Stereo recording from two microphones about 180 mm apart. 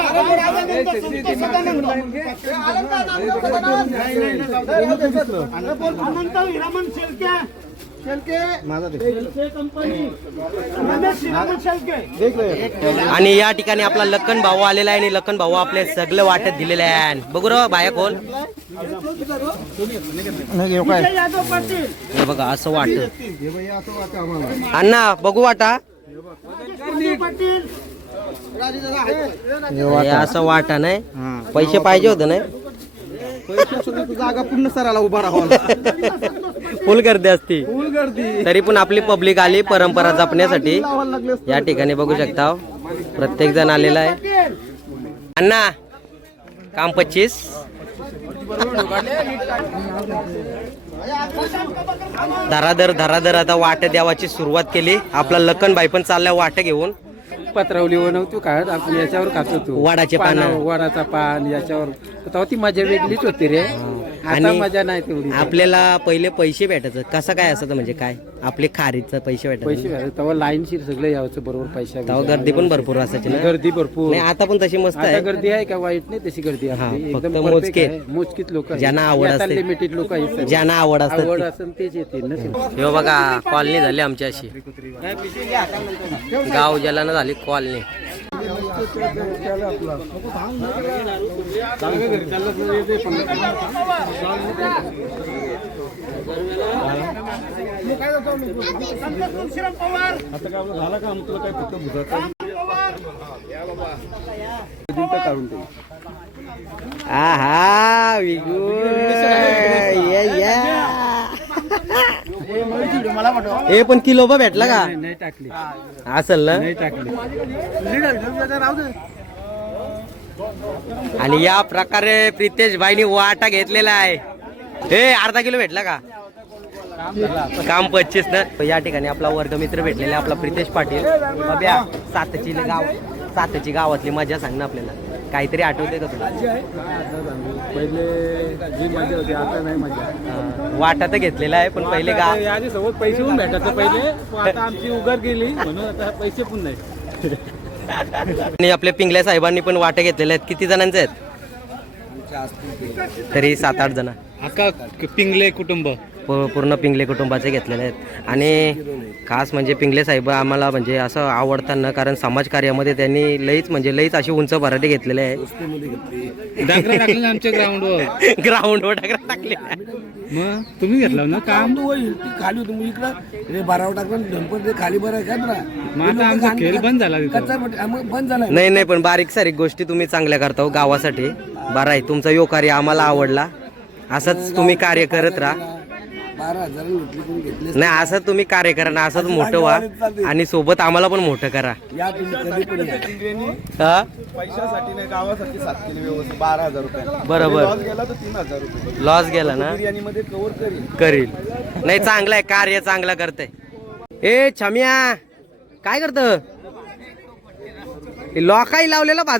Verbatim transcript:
अनंत हिरामन शेलके आणि या ठिकाणी आपला लखन भाऊ आलेला आहे आणि लखन भाऊ आपले सगळं वाटत दिलेले आहे. बघू रो बाया कोण हे बघा असं वाटत अण्णा बघू वाटा असं वाटा नाही पैसे पाहिजे होते नाही जागा पूर्ण सराला उभा राहावं फुल गर्दी असती फुल गर्दी तरी पण आपली पब्लिक आली परंपरा जपण्यासाठी या ठिकाणी बघू शकता प्रत्येक जण आलेला आहे. अण्णा काम पच्चीस धराधर धराधर आता वाट द्यावाची सुरुवात केली. आपला लखन भाई पण चाललाय वाट घेऊन. पत्रावली बनवतो काय आपण याच्यावर खात होतो वडाचे पान वडाचा पान याच्यावर तेव्हा ती मजा वेगळीच होती रे. आता मजा नाही तेवढी. आपल्याला पहिले पैसे भेटायचं कसं काय असतं म्हणजे काय आपले खारीचं पैसे भेटायचं पैसे भेटायचं तेव्हा लाईनशीर सगळं यावचं बरोबर पैसे तेव्हा गर्दी पण भरपूर असायची ना गर्दी भरपूर नाही आता पण तशी मस्त आहे गर्दी आहे का वाईट नाही तशी गर्दी आहे फक्त मोजके मोजकीच लोक ज्यांना आवड असते लिमिटेड लोक आहेत ज्यांना आवड असते आवड असेल तेच येतील ना. हे बघा कॉलनी झाली आमची अशी गाव ज्याला झाली कॉलनी. आहा हे पण किलो बा भेटला का नाही टाकली असेल ना नाही टाकली. आणि या प्रकारे प्रितेश भाईनी वाटा घेतलेला आहे. हे अर्धा किलो भेटला का काम पच्चीस ना. या ठिकाणी आपला वर्गमित्र भेटलेला आपला प्रितेश पाटील. बाब्या सातची गाव सातची गावातली मजा सांग ना आपल्याला काहीतरी आठवते का तुला? पहिले जी मजा होती आता नाही मजा. वाटा तर घेतलेला आहे पण पहिले गाव आधी सोबत पैसे पण भेटायचं पहिले आता आमची उघड गेली म्हणून आता पैसे पण नाही. आणि आपल्या पिंगल्या साहेबांनी पण वाटे घेतलेले आहेत. किती जणांचे आहेत तरी? सात आठ जण अख्खा पिंगले कुटुंब पूर्ण पिंगले कुटुंबाचे घेतलेले आहेत. आणि खास म्हणजे पिंगले साहेब आम्हाला म्हणजे असं आवडताना कारण समाज कार्यामध्ये त्यांनी लईच म्हणजे लईच अशी उंच भराटे घेतलेले आहे. आमच्या ग्राउंडवर ग्राउंडवर टाकले मग तुम्ही घेतला ना काम खाली होतो इकडे बारावर टाकलं खाली बरं काय खेळ बंद झाला बंद झाला नाही नाही पण बारीक सारीक गोष्टी तुम्ही चांगल्या करता गावासाठी. बरं आहे तुमचा यो कार्य आम्हाला आवडला. असंच तुम्ही कार्य करत राहा. नाही असं तुम्ही कार्य करा ना असंच मोठं व्हा आणि सोबत आम्हाला पण मोठं करा. पैशासाठी नाही गावासाठी सात केली व्यवस्थित बारा हजार रुपये बरोबर गेला तर तीन हजार रुपये लॉस गेला ना बिर्याणीमध्ये कव्हर करील करील नाही चांगलं आहे कार्य चांगलं करते. ए छम्या काय करत लॉकाही लावलेला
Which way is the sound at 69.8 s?
5° right (ahead or behind).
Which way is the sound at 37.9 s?
5° left (ahead or behind).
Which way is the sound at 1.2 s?
50° left (ahead or behind).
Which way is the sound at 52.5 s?
10° left (ahead or behind).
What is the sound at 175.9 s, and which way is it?
Speech, 65° left (ahead or behind).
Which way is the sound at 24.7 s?
5° left (ahead or behind).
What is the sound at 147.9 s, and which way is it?
A man's voice, centre (ahead or behind).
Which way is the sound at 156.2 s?
10° left (ahead or behind).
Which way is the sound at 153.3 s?
10° left (ahead or behind).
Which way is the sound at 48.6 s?
20° right (ahead or behind).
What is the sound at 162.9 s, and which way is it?
A man's voice, 15° left (ahead or behind).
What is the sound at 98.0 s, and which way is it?
A child's voice, 55° left (ahead or behind).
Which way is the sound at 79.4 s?
5° right (ahead or behind).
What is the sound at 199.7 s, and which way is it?
A man's voice, 15° left (ahead or behind).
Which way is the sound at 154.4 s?
55° left (ahead or behind).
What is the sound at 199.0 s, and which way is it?
Speech, 5° right (ahead or behind).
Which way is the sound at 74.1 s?
40° left (ahead or behind).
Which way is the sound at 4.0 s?
60° left (ahead or behind).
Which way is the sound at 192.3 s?
25° right (ahead or behind).